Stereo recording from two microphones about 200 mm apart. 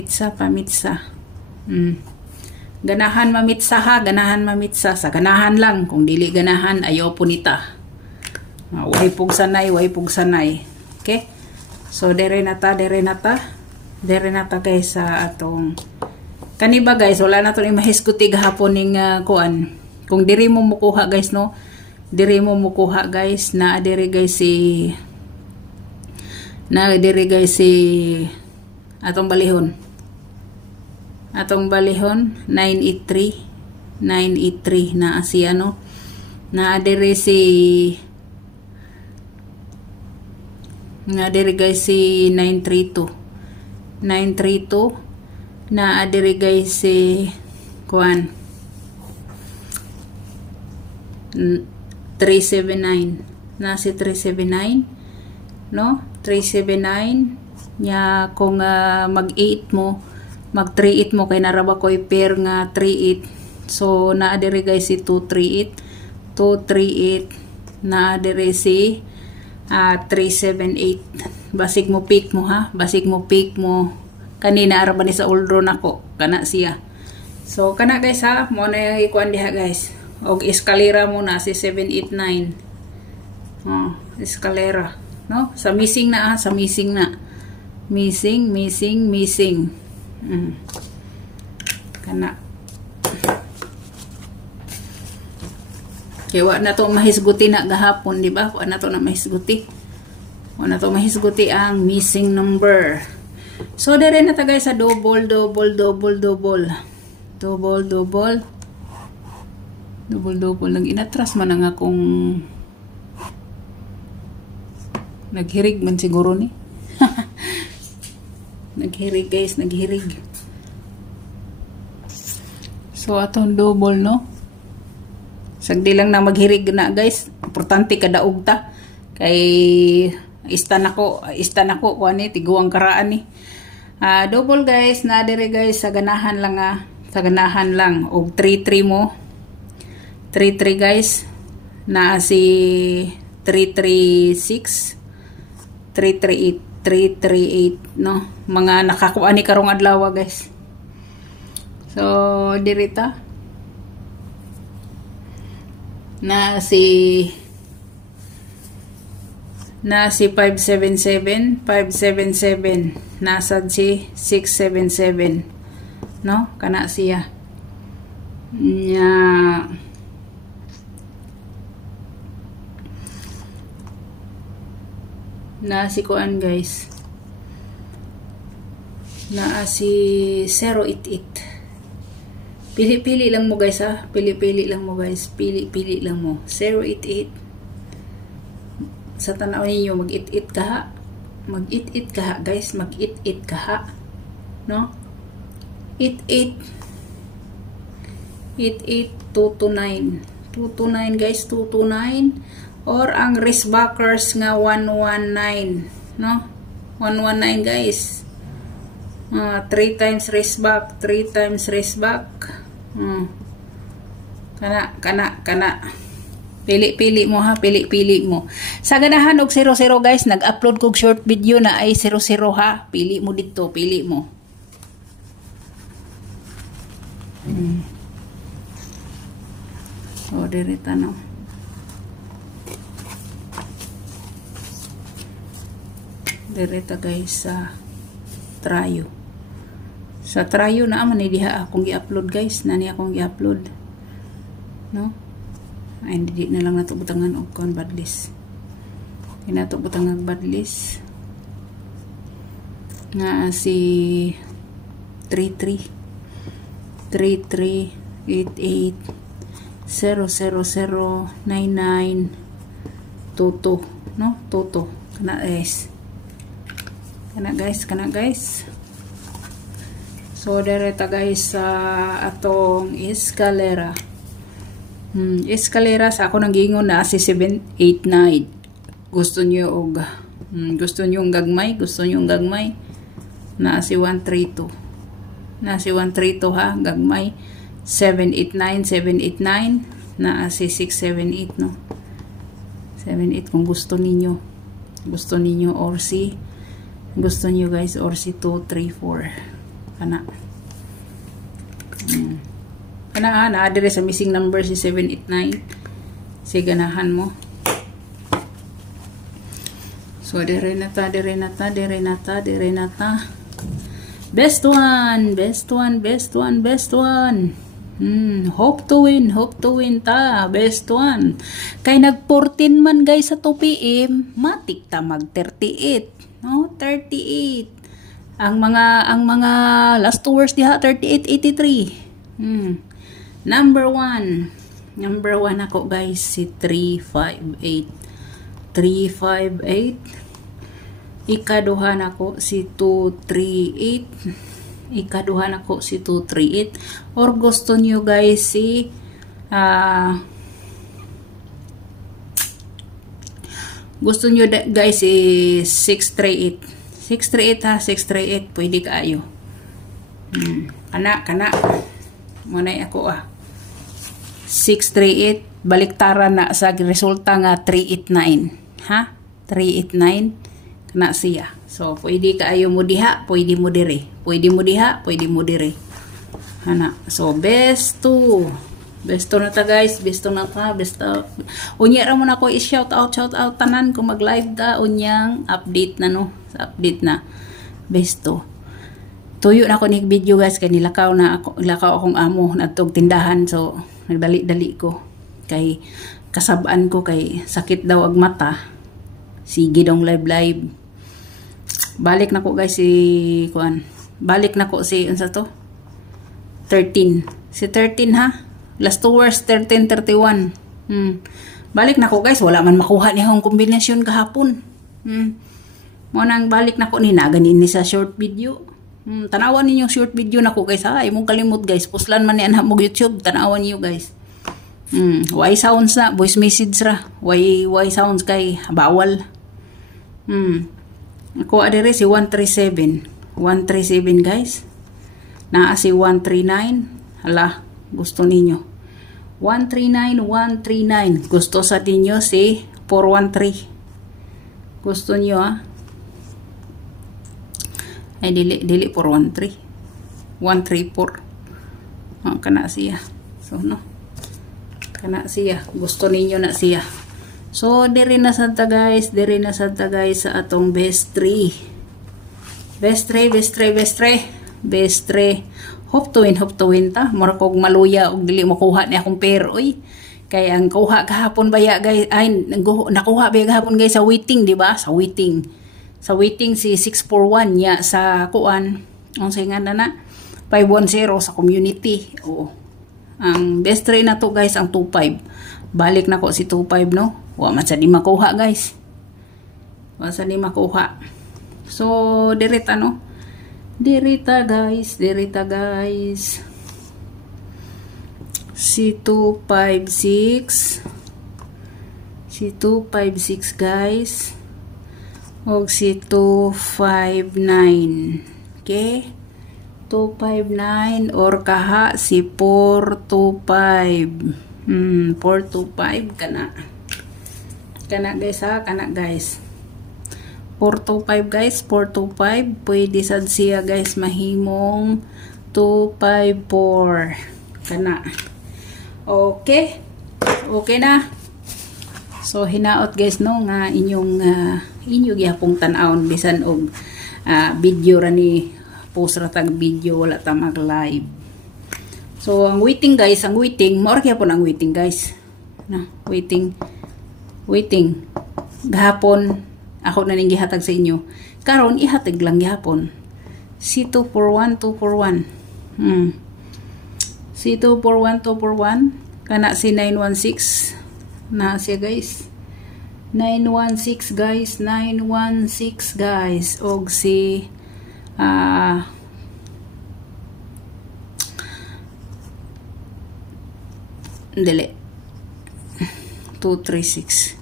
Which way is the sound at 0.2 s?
55° left (ahead or behind).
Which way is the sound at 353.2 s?
55° left (ahead or behind).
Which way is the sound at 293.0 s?
55° left (ahead or behind).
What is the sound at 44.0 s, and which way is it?
Speech, 55° left (ahead or behind).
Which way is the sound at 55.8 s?
55° left (ahead or behind).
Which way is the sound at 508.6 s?
55° left (ahead or behind).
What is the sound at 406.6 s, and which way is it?
Speech, 55° left (ahead or behind).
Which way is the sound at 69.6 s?
55° left (ahead or behind).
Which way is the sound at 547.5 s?
50° left (ahead or behind).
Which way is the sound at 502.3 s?
55° left (ahead or behind).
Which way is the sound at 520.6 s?
60° left (ahead or behind).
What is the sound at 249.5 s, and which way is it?
A woman's voice, 50° left (ahead or behind).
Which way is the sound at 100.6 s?
55° left (ahead or behind).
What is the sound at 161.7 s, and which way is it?
Speech, 55° left (ahead or behind).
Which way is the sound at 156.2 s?
55° left (ahead or behind).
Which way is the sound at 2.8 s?
50° left (ahead or behind).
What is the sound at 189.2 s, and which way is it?
Speech, 55° left (ahead or behind).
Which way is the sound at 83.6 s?
55° left (ahead or behind).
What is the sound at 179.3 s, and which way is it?
Speech, 55° left (ahead or behind).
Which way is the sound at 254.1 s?
50° left (ahead or behind).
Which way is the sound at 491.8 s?
50° left (ahead or behind).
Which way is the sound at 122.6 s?
45° left (ahead or behind).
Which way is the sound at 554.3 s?
50° left (ahead or behind).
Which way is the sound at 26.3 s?
55° left (ahead or behind).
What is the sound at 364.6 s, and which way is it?
Speech, 55° left (ahead or behind).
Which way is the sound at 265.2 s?
50° left (ahead or behind).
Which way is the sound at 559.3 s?
55° left (ahead or behind).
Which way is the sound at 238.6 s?
50° left (ahead or behind).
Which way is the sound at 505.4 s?
55° left (ahead or behind).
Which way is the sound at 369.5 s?
55° left (ahead or behind).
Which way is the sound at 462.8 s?
55° left (ahead or behind).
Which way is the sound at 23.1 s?
55° left (ahead or behind).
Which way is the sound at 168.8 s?
55° left (ahead or behind).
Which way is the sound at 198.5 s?
60° left (ahead or behind).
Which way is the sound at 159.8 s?
55° left (ahead or behind).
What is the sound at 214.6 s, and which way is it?
Speech, 55° left (ahead or behind).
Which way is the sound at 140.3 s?
55° left (ahead or behind).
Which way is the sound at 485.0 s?
55° left (ahead or behind).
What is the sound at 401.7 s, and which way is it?
A woman's voice, 50° left (ahead or behind).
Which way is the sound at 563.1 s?
50° left (ahead or behind).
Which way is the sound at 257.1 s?
55° left (ahead or behind).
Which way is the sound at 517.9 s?
55° left (ahead or behind).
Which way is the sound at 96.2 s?
55° left (ahead or behind).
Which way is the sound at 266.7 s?
50° left (ahead or behind).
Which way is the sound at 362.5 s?
55° left (ahead or behind).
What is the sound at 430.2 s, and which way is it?
Speech, 50° left (ahead or behind).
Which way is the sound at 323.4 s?
45° left (ahead or behind).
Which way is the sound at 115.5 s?
50° left (ahead or behind).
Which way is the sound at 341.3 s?
55° left (ahead or behind).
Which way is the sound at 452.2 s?
60° left (ahead or behind).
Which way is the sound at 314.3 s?
55° left (ahead or behind).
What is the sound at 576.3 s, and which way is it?
Speech, 55° left (ahead or behind).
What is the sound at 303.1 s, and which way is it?
Speech, 55° left (ahead or behind).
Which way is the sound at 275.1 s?
50° left (ahead or behind).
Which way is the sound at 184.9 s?
60° left (ahead or behind).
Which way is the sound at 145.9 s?
55° left (ahead or behind).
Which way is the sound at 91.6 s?
55° left (ahead or behind).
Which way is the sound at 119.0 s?
60° left (ahead or behind).